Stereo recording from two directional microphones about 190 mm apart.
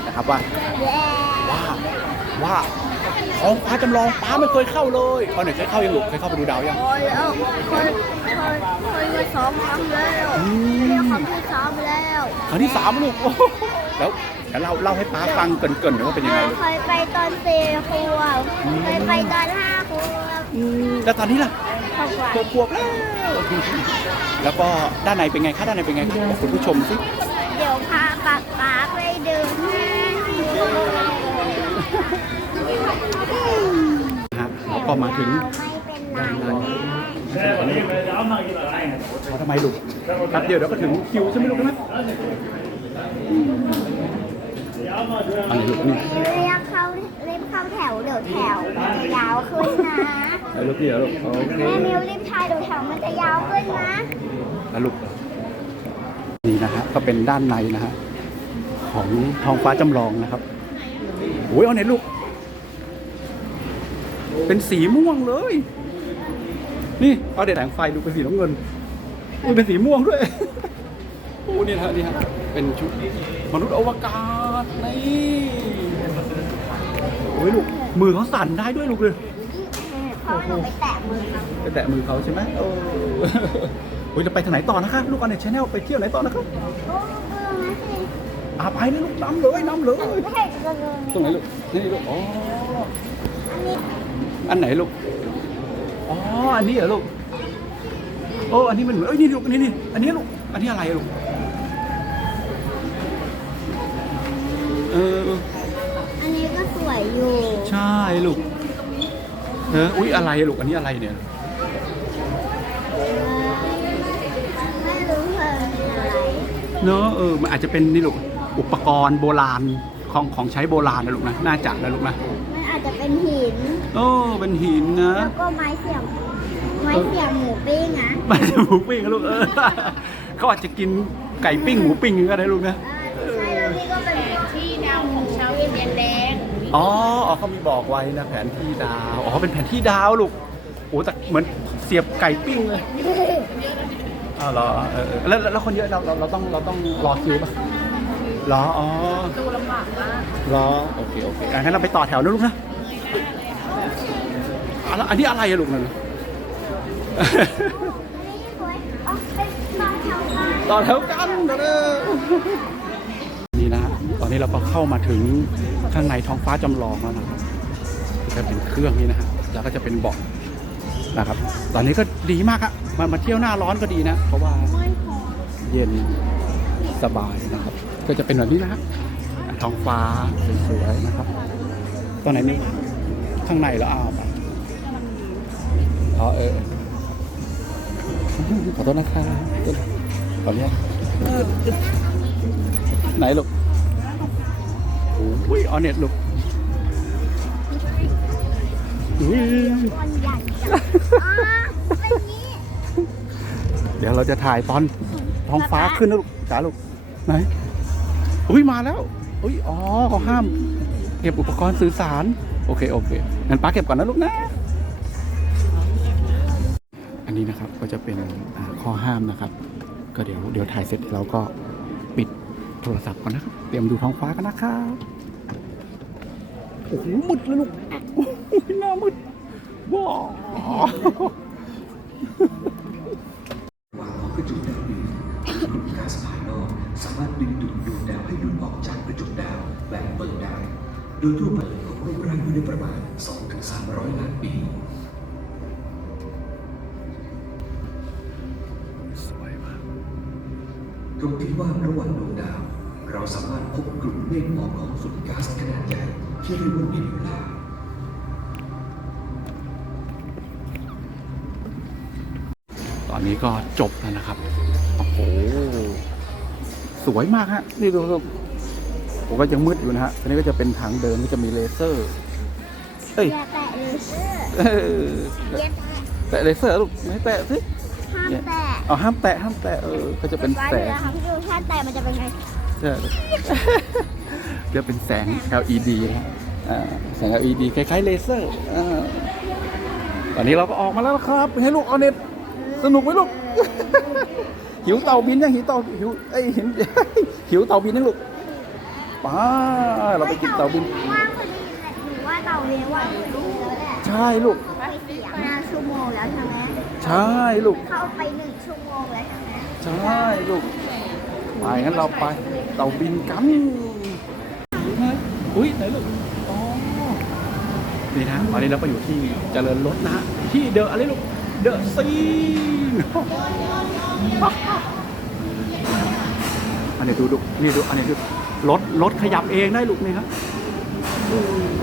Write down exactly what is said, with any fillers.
นะครับว่าว่าว่าท้องฟ้าจำลองป้าไม่เคยเข้าเลยตอนไหนเคยเข้ายังลูกเคยเข้าไปดูดาวยังเคยแล้วเคยเคยเคยมาสองครั้งแล้วแล้วครั้งที่สามแล้วครั้งที่สามลูกแล้วแล้วเล่าเล่าให้ป้าฟังเกินๆหน่อยว่าเป็นยังไงเคยไปตอนสี่ขวบเคยไปตอนห้าขวบแล้วตอนนี้ล่ะหกขวบแล้วแล้วก็ด้านในเป็นไงคะด้านในเป็นไงบอกคุณผู้ชมสิเดี๋ยวพาป๊าป๊าไปเดินฮะแล้วก็มาถึงด้านในทำไมลูกแป๊บเดียวเดี๋ยวก็ถึงคิวใช่ไหมลูกนะอะไรลูกนี่เรียกเข้าเรียกเข้าแถวเดี๋ยวแถวมันจะยาวขึ้นนะไอ้ลูกพี่เหรอลูกโอเคแม่มิวรีบถ่ายเดี๋ยวแถวมันจะยาวขึ้นนะไอ้ลูกนี่นะฮะก็เป็นด้านในนะฮะของท้องฟ้าจำลองนะครับโอ้ยเอาไหนลูกเป็นสีม่วงเลยนี่เอาเด็ดแสงไฟดูเป็นสีน้ำเงินมันเป็นสีม่วงด้วยโอ้นี่ฮะนี่ฮะเป็นชุดมนุษย์อวกาศนี่โอ้ยลูกมือเขาสั่นได้ด้วยลูกเลยเขาไปแตะมือเขาไปแตะมือเขาใช่ไหมโอ้โอ้ยจะไปทางไหนต่อนะคะลูกอันไหนชแนลไปเที่ยวไหนต่อนะครับอาไปเลยลูกน้ำเลยน้ำเลยตรงไหนลูกนี่ลูกอ๋ออันไหนลูกอ๋ออันนี้เหรอลูกโอ้อันนี้มันเหมือนเอ้ยนี่ลูกนี่นี่อันนี้ลูกอันนี้อะไรลูกเอออันนี้ก็สวยอยู่ใช่ลูกเอออุ้ยอะไรลูกอันนี้อะไรเนี่ยไม่รู้เลยอะไรเนอะเออมันอาจจะเป็นนี่ลูกอุปกรณ์โบราณของของใช้โบราณนะลูกนะน่าจะนะลูกนะมันอาจจะเป็นหินโอ้เป็นหินนะแล้วก็ไม้เสียบไม้เสียบหมูปิ้งนะไม้เสียบหมูปิ้งลูกเออเขาอาจจะกินไก่ปิ้งหมูปิ้งก็ได้ลูกนะใช่แล้วนี่ก็เป็นที่ดาวของชาวอินเดียแดงอ๋อเขามีบอกไว้นะแผนที่ดาวอ๋อเป็นแผนที่ดาวลูกโอ้แต่เหมือนเสียบไก่ปิ้งเลยอ๋อเหรอเออแล้วแล้วคนเยอะเราเราเราต้องเราต้องรอคิวป่ะรออ๋อดูลำบากมากรอโอเคโอเคงั้นเราไปต่อแถวนะลูกนะอันนี้อะไรอะลูกนั่นต่อแถวกันเลยนี่นะตอนนี้เราก็เข้ามาถึงข้างในท้องฟ้าจำลองแล้วนะครับจะเป็นเครื่องนี้นะฮะแล้วก็จะเป็นเบาะ นะครับตอนนี้ก็ดีมากครับมามาเที่ยวหน้าร้อนก็ดีนะเพราะว่าเย็นสบายนะครับก็จะเป็นแบบนี้นะครับท้องฟ้าสวยๆนะครับตอนไหนมีข้างในแล้วอ้าวไปอ๋อเออขอโทษนะครับขอเรียกไหนลูกโอ้ยออนเน็ตลูกเดี๋ยวเราจะถ่ายตอนท้องฟ้าขึ้นนะลูกจ๋าลูกไหนอุ้ยมาแล้วอุ้ยอ๋อเขาห้ามเก็บอุปกรณ์สื่อสารโอเคโอเคงั้นป้าเก็บก่อนนะลูกนะอันนี้นะครับก็จะเป็นข้อห้ามนะครับก็เดี๋ยวเดี๋ยวถ่ายเสร็จเราก็ปิดโทรศัพท์ก่อนนะครับเตรียมดูท้องฟ้ากันนะครับโอ้โหมืดเลยลูกโอ้ยหน้ามืดว้าวกระจุกดาวนี้มีก๊าซภายนอกสามารถดึงดูดดวงดาวให้หลุดออกจากกระจุกดาวแบบเปิดได้โดยทั่วไปของรูปร่างอยู่ในประมาณ สองถึงสามร้อย ล้านปีสวยมากตรงที่ว่าระหว่างดวงดาวเราสามารถพบกลุ่มเมฆหมอกของฝุ่นก๊าซขนาดใหญ่ที่เรียกว่าเนบิวลาตอนนี้ก็จบแล้วนะครับโอ้โหสวยมากฮะนี่ดูครับผมก็ยังมืดอยู่นะฮะอันนี้ก็จะเป็นทางเดินที่จะมีเลเซอร์เอ้ยแตะเลเซอร์แตะเลเซอร์ลูกไม่แตะสิห้ามแตะอ๋อห้ามแตะห้ามแตะเออก็จะเป็นแสงพี่ดูถ้าแตะมันจะเป็นไงใช่จะเป็นแสง แอล อี ดี อ่าแสง แอล อี ดี คล้ายๆเลเซอร์อ่าตอนนี้เราก็ออกมาแล้วครับให้ลูกเอาเน็ตสนุกไหมลูกหิวเต่าบินยังหิวเต่าหิวไอ้หิวหิวเต่าบินยังลูกป้าเราไปกินเต่าบินว่างพอดีหนูว่าเต่าบินว่างพอดีแล้วแหละใช่ลูกห้าชั่วโมงแล้วใช่ไหมใช่ลูกเข้าไปหนึ่งชั่วโมงแล้วใช่ไหมใช่ลูกไปงั้นเราไปเต่าบินกันอุ้ยไหนลูกอ๋อนี่นะตอนนี้เราไปอยู่ที่เจริญรถนะที่เดอะอะไรลูกเดอะซีอันนี้ดูดูนี่ดูอันนี้ดูรถรถขยับเองได้ลูกนี่ครับ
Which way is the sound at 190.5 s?
45° left (ahead or behind).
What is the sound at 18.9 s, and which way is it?
Speech, 10° left (ahead or behind).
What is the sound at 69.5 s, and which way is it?
Speech, 10° left (ahead or behind).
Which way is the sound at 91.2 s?
25° left (ahead or behind).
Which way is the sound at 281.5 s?
30° right (ahead or behind).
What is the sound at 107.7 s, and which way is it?
Speech, 5° right (ahead or behind).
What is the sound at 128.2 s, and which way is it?
Speech, 5° left (ahead or behind).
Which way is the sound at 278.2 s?
20° left (ahead or behind).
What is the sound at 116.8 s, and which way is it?
Speech, centre (ahead or behind).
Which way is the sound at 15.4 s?
Centre (ahead or behind).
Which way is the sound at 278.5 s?
5° left (ahead or behind).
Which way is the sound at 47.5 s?
15° left (ahead or behind).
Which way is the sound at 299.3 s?
10° left (ahead or behind).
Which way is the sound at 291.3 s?
25° left (ahead or behind).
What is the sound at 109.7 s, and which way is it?
Speech, centre (ahead or behind).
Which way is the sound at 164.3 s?
Centre (ahead or behind).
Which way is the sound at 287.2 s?
25° left (ahead or behind).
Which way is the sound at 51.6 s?
10° left (ahead or behind).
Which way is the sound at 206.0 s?
15° right (ahead or behind).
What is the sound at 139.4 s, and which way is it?
Speech, 5° left (ahead or behind).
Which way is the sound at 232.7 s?
5° left (ahead or behind).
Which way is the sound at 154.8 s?
5° right (ahead or behind).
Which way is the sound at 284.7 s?
15° right (ahead or behind).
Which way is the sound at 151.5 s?
15° left (ahead or behind).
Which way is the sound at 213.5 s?
5° right (ahead or behind).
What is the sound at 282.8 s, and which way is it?
Speech, 5° left (ahead or behind).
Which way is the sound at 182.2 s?
45° left (ahead or behind).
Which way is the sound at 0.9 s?
20° left (ahead or behind).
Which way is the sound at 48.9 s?
10° left (ahead or behind).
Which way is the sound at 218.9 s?
20° right (ahead or behind).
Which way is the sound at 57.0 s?
15° left (ahead or behind).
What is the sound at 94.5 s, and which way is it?
Speech, 5° left (ahead or behind).